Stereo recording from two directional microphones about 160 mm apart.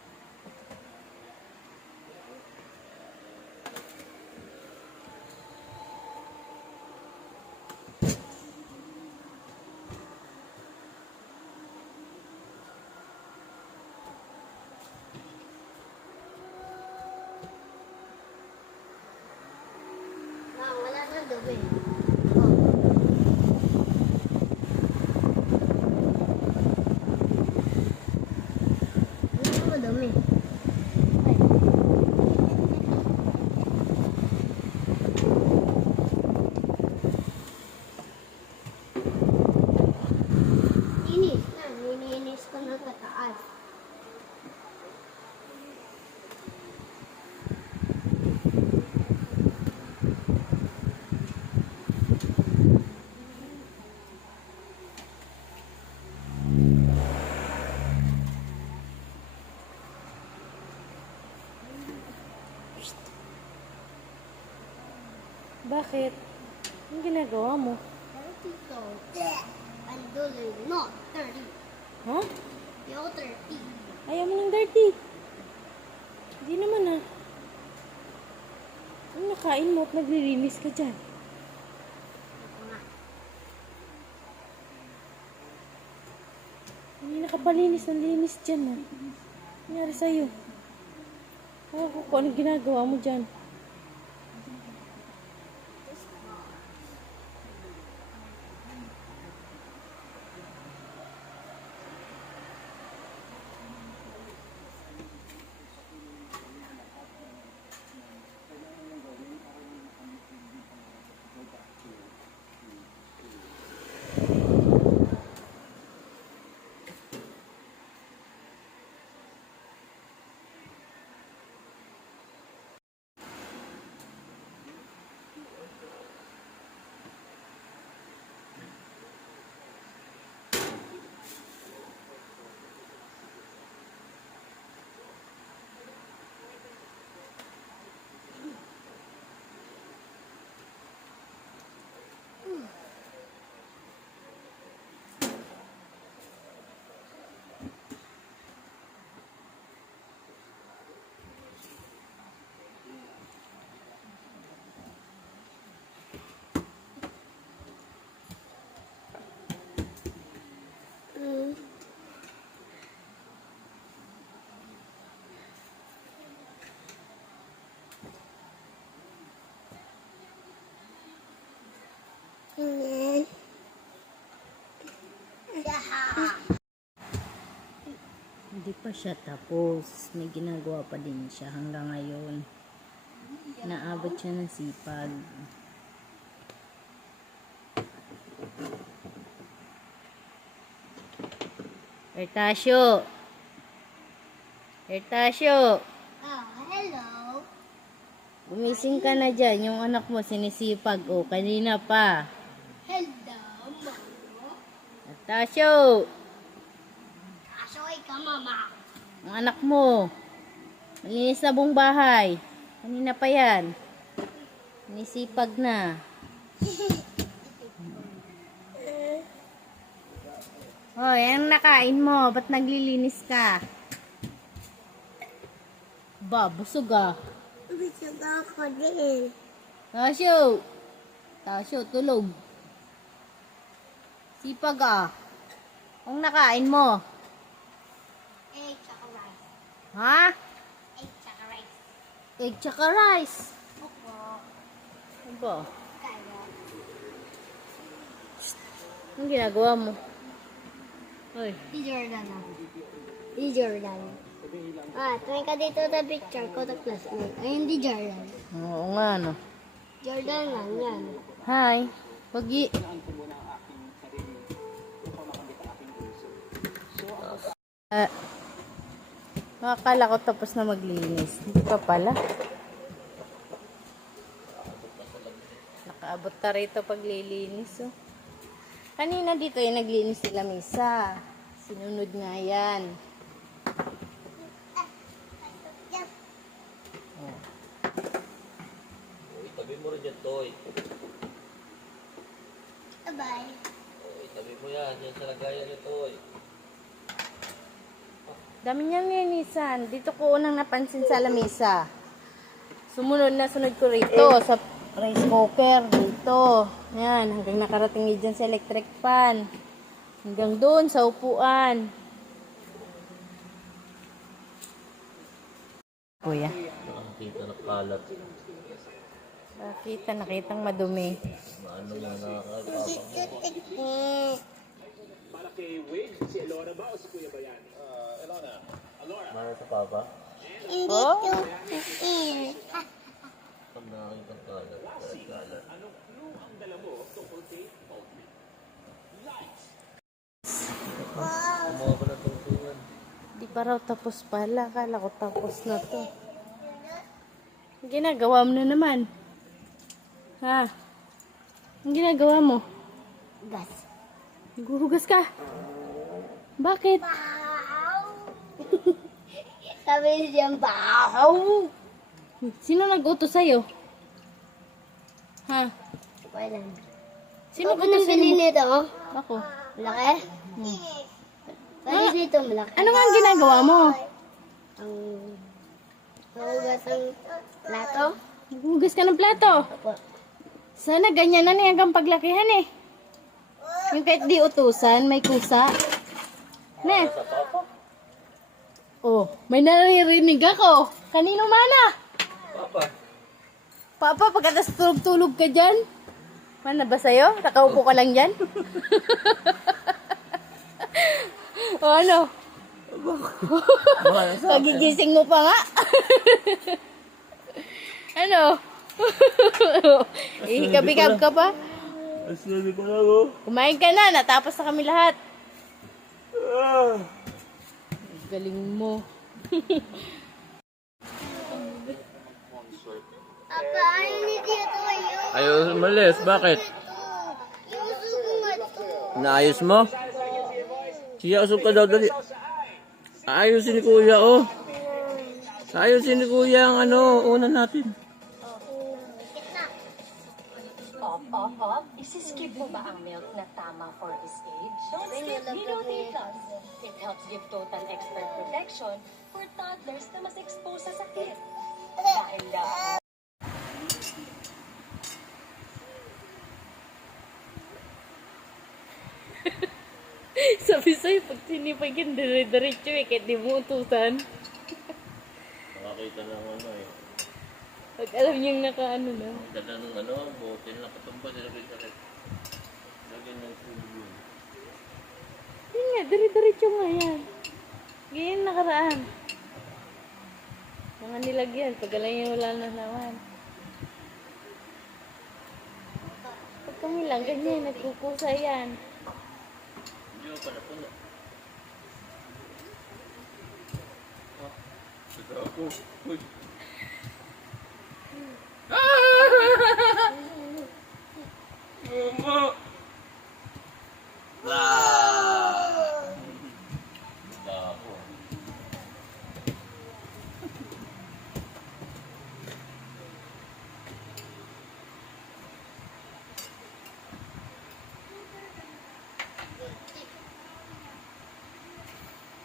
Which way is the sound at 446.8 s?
25° right (ahead or behind).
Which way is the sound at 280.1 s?
20° left (ahead or behind).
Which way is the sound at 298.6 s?
5° left (ahead or behind).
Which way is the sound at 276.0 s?
Centre (ahead or behind).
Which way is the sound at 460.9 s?
5° right (ahead or behind).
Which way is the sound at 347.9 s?
5° left (ahead or behind).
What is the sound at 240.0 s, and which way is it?
Speech, 15° left (ahead or behind).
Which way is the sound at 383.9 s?
20° left (ahead or behind).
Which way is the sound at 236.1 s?
20° left (ahead or behind).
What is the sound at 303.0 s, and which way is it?
Speech, 5° left (ahead or behind).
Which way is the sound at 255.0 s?
10° right (ahead or behind).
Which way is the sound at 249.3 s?
15° right (ahead or behind).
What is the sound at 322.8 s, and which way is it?
A child's voice, 40° left (ahead or behind).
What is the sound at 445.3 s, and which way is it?
A man's voice, 20° right (ahead or behind).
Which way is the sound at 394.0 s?
20° left (ahead or behind).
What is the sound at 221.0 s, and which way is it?
Speech, 20° left (ahead or behind).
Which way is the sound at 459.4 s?
Centre (ahead or behind).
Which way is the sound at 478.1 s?
5° right (ahead or behind).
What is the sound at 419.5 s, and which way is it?
A child's voice, 10° right (ahead or behind).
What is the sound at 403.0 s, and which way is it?
Speech, 10° right (ahead or behind).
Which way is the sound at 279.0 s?
5° left (ahead or behind).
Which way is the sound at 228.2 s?
90° left.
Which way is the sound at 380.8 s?
40° left (ahead or behind).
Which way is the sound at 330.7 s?
40° left (ahead or behind).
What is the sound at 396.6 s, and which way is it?
A woman's voice, 15° left (ahead or behind).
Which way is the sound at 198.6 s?
15° left (ahead or behind).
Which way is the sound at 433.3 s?
15° right (ahead or behind).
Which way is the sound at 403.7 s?
20° right (ahead or behind).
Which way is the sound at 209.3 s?
Centre (ahead or behind).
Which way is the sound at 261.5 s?
20° left (ahead or behind).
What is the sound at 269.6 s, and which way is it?
Speech, 5° left (ahead or behind).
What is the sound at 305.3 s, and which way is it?
Speech, 15° right (ahead or behind).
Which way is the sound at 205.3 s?
10° left (ahead or behind).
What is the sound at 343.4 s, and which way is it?
Speech, centre (ahead or behind).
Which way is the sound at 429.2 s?
15° right (ahead or behind).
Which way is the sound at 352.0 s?
30° left (ahead or behind).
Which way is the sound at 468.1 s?
5° right (ahead or behind).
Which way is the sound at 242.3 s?
25° left (ahead or behind).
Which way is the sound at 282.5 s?
45° left (ahead or behind).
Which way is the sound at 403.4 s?
20° right (ahead or behind).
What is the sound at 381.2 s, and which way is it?
A woman's voice, 20° left (ahead or behind).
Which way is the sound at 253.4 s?
10° right (ahead or behind).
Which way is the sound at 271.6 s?
20° right (ahead or behind).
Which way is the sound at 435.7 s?
20° right (ahead or behind).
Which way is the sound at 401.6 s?
20° right (ahead or behind).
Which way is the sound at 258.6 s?
10° left (ahead or behind).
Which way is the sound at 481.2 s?
5° right (ahead or behind).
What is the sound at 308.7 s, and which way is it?
Speech, 20° right (ahead or behind).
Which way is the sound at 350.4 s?
25° left (ahead or behind).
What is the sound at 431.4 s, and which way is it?
A man's voice, 15° right (ahead or behind).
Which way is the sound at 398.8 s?
5° left (ahead or behind).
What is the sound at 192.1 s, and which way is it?
A woman's voice, centre (ahead or behind).